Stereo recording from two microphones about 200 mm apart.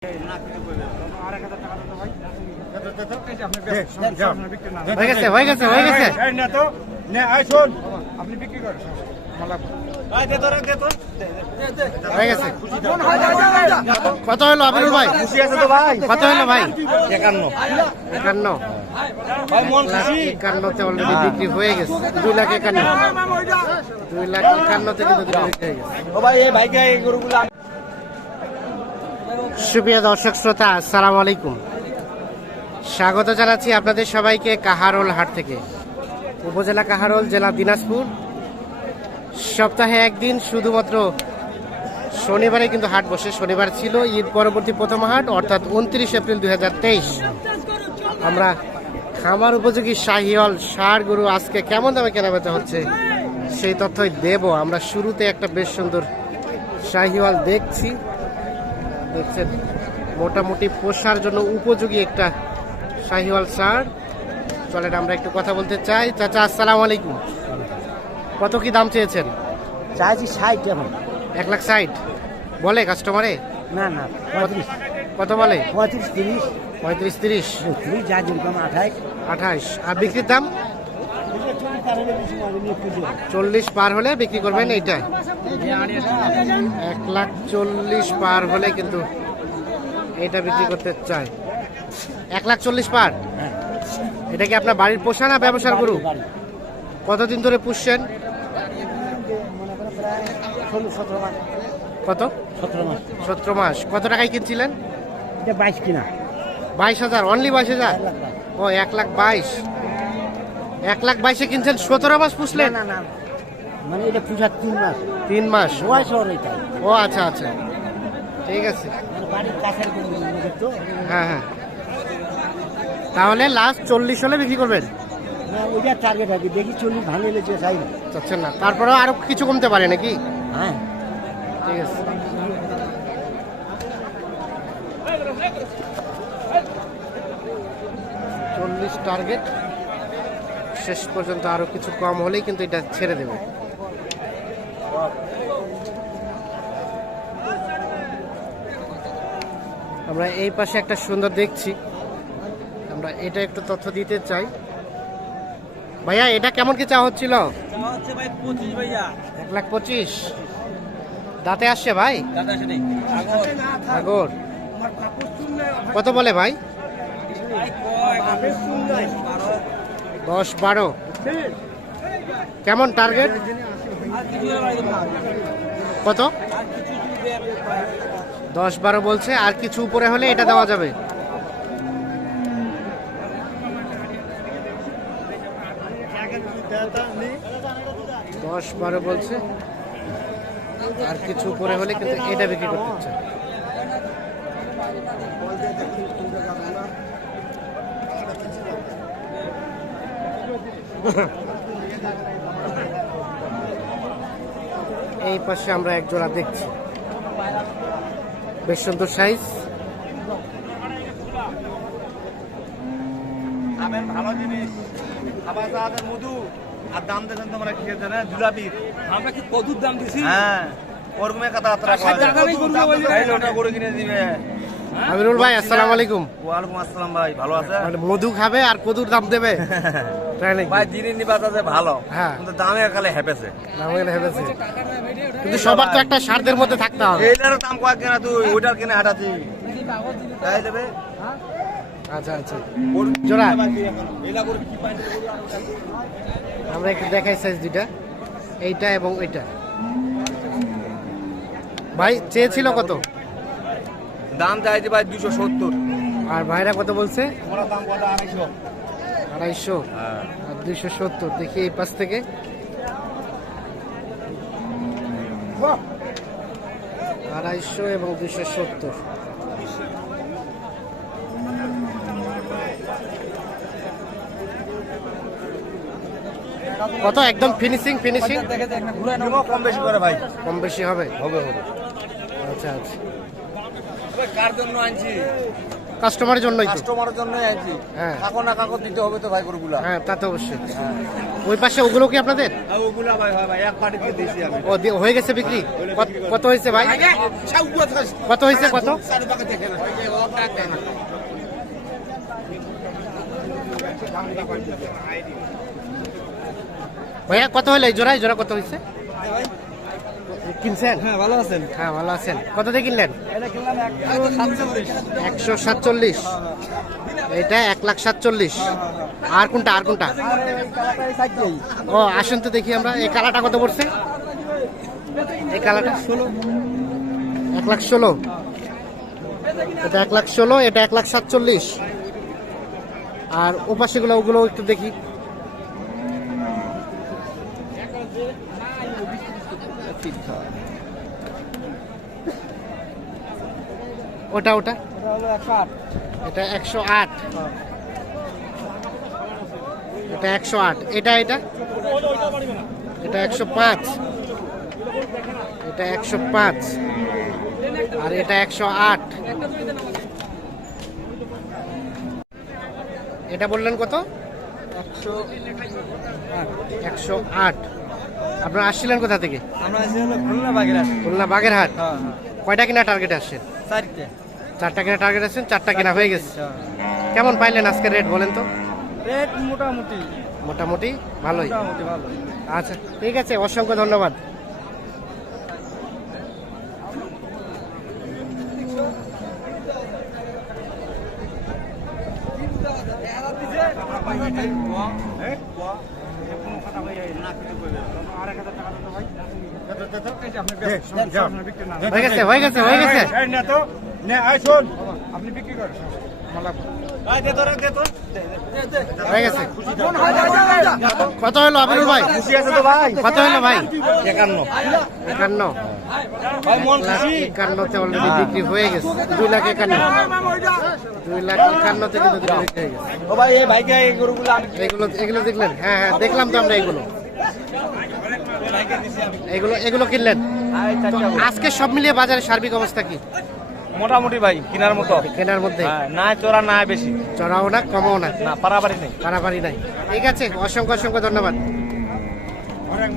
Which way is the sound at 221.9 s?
60° left (ahead or behind).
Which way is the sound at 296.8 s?
50° left (ahead or behind).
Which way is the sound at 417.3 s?
5° left (ahead or behind).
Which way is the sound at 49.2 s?
25° left (ahead or behind).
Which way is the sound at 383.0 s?
10° right (ahead or behind).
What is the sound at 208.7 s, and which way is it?
Speech, 10° left (ahead or behind).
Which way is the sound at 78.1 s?
55° right (ahead or behind).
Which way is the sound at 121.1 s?
5° left (ahead or behind).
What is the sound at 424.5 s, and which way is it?
A man's voice, centre (ahead or behind).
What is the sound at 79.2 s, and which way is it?
Speech, 10° left (ahead or behind).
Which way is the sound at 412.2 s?
10° right (ahead or behind).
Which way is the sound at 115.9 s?
25° right (ahead or behind).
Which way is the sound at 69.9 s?
20° right (ahead or behind).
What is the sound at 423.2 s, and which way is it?
A man's voice, 25° left (ahead or behind).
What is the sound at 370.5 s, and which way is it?
Speech, 5° left (ahead or behind).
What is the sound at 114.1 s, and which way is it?
Speech, 25° right (ahead or behind).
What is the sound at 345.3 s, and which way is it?
Speech, 40° left (ahead or behind).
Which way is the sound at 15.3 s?
10° right (ahead or behind).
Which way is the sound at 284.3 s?
45° right (ahead or behind).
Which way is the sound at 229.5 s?
15° right (ahead or behind).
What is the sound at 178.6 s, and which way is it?
Speech, centre (ahead or behind).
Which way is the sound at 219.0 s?
45° left (ahead or behind).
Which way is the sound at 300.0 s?
60° left (ahead or behind).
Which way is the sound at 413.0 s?
Centre (ahead or behind).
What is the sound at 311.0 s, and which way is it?
A man's voice, 50° left (ahead or behind).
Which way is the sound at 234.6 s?
50° left (ahead or behind).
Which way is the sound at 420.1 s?
15° left (ahead or behind).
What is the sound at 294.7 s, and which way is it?
A man's voice, centre (ahead or behind).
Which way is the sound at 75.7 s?
15° right (ahead or behind).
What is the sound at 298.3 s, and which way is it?
A man's voice, centre (ahead or behind).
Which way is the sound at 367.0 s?
5° left (ahead or behind).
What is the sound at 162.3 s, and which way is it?
Speech, 55° right (ahead or behind).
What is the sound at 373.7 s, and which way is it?
Speech, centre (ahead or behind).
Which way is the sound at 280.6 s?
Centre (ahead or behind).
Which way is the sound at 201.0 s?
55° left (ahead or behind).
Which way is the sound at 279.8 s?
20° right (ahead or behind).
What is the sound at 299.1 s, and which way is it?
Speech, 35° left (ahead or behind).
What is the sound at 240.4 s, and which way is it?
A man's voice, 15° right (ahead or behind).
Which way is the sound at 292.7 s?
50° right (ahead or behind).